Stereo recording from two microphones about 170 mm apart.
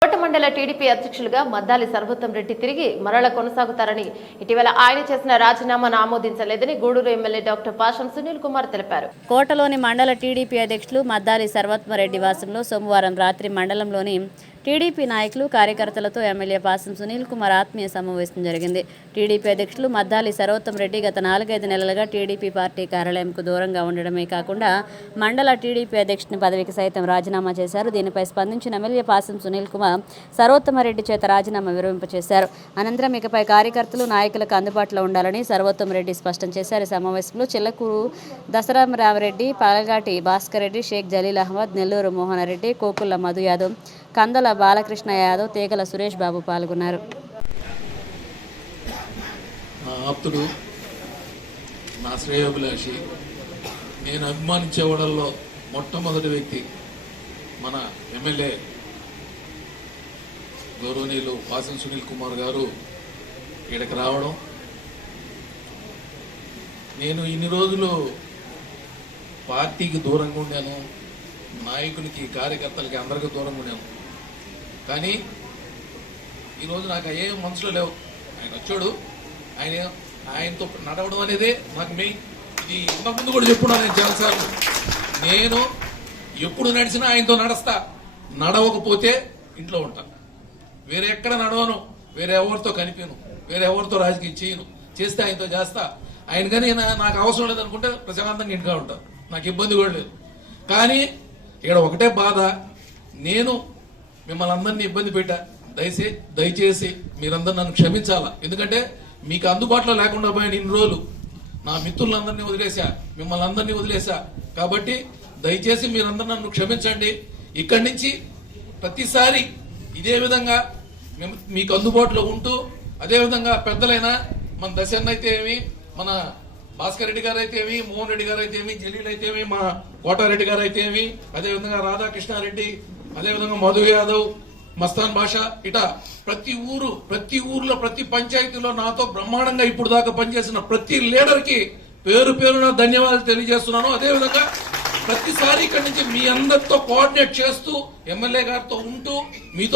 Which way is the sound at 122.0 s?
60° right (ahead or behind).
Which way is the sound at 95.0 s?
60° right (ahead or behind).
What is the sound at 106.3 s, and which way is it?
A man's voice, 55° right (ahead or behind).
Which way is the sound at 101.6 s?
60° right (ahead or behind).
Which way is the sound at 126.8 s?
60° right (ahead or behind).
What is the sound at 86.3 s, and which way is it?
A man's voice, 55° right (ahead or behind).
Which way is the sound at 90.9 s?
55° right (ahead or behind).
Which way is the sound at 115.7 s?
60° right (ahead or behind).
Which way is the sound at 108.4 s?
60° right (ahead or behind).